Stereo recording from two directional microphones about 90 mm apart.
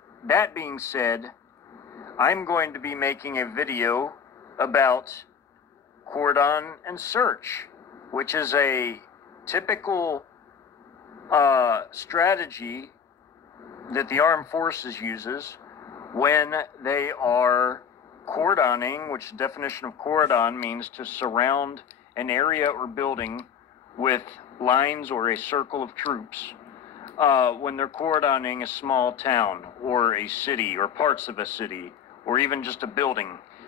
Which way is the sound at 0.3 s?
30° left (ahead or behind).